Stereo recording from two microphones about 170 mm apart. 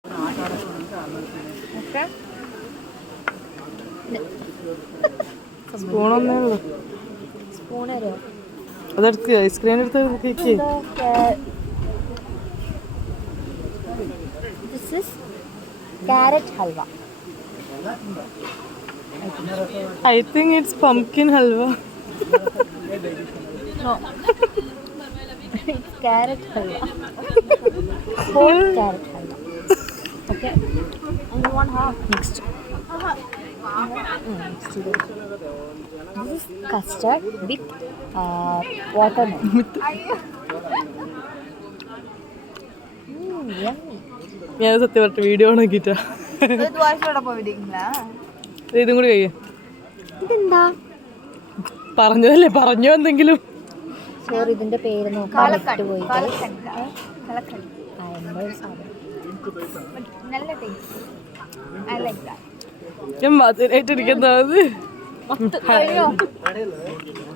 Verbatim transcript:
Okay സ്പൂണൊന്നേ ഉള്ളൂ. Spoon തരുമോ? അതെടുക്ക്, ice cream എടുത്ത് cake. This is carrot halwa. I think it's pumpkin halwa. No. It's carrot halwa. Whole carrot halwa. Okay. And you want half next. Mm, this is custard with uh, watermelon. Mm, yummy. ഞാൻ സത്യം പറഞ്ഞ video ഓണാക്കിട്ടാ. ഇതും കൂടി കഴിയാ. ഇതെന്താ പറഞ്ഞതല്ലേ, പറഞ്ഞോ എന്തെങ്കിലും. Sorry, ഇതിന്റെ പേര് നോക്കാൻ പോയി. ഞാൻ മധുരായിട്ടിരിക്കുന്നത്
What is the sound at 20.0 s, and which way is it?
Speech, 40° left (ahead or behind).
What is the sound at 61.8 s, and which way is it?
Speech, 10° left (ahead or behind).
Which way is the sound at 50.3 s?
40° left (ahead or behind).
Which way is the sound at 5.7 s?
35° left (ahead or behind).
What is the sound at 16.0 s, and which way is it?
Speech, 20° left (ahead or behind).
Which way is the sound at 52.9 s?
65° left (ahead or behind).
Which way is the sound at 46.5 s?
35° left (ahead or behind).